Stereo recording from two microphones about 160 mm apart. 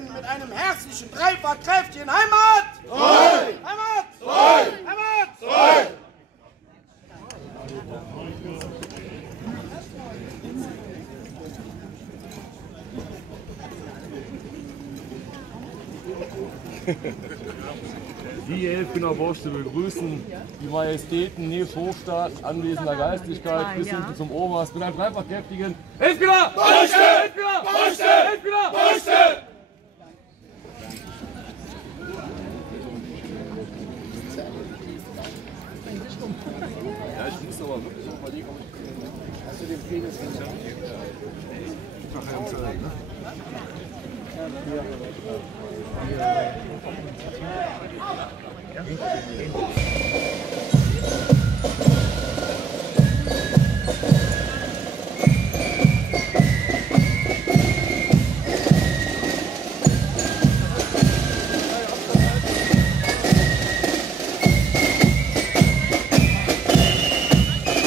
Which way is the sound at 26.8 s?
55° left (ahead or behind).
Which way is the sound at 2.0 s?
20° left (ahead or behind).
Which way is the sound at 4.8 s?
75° left (ahead or behind).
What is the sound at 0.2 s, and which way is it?
A man's voice, 5° right (ahead or behind).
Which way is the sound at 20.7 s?
30° left (ahead or behind).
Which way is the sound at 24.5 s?
40° left (ahead or behind).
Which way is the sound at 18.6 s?
60° left (ahead or behind).